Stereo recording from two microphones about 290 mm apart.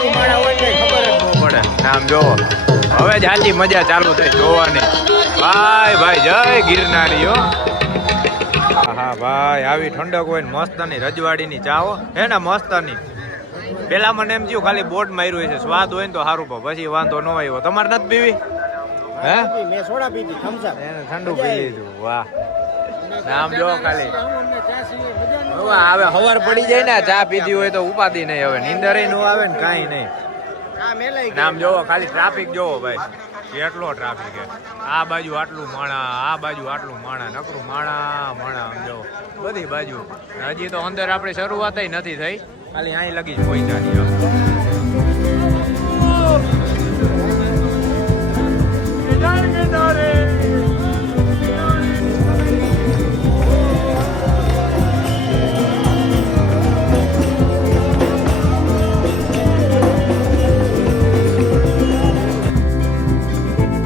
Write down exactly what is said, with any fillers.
આમ જોવો હવે જ આજી મજા ચાલુ થઈ જોવાની. ભાઈ ભાઈ જય ગિરનારી હો. હા ભાઈ આવી ઠંડક હોય ને મસ્તની રજવાડીની ચા હો હે ને મસ્તની. પેલા મને એમ થયું ખાલી બોર્ડ માર્યું છે સ્વાદ હોય ને તો સારું પણ પછી વાંધો ન આવ્યો. તમારે નથી પીવી હે? મેં સોડા પીધી થમ્સઅપ એને ઠંડુ પી લીધું. વાહ નામ જો ખાલી હવે હવાર પડી જાય ને ચા પીધી હોય તો ઉપાધિ નહીં. હવે નીંદર ન આવે ને કાંઈ નહીં. નામ જોવો ખાલી ટ્રાફિક જોવો ભાઈ એટલો ટ્રાફિક છે. આ બાજુ આટલું માણા આ બાજુ આટલું માણા નકરું માણા માણા આમ જોવો બધી બાજુ. હજી તો અંદર આપણી શરૂઆત નથી થઈ ખાલી અહીં લગી જ પહોંચ્યા.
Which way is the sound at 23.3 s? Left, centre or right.
Centre.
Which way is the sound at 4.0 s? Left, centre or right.
Left.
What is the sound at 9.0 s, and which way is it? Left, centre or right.
A man's voice, centre.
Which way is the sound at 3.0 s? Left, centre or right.
Centre.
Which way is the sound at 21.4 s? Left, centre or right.
Centre.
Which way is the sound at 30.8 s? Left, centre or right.
Left.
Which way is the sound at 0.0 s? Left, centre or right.
Centre.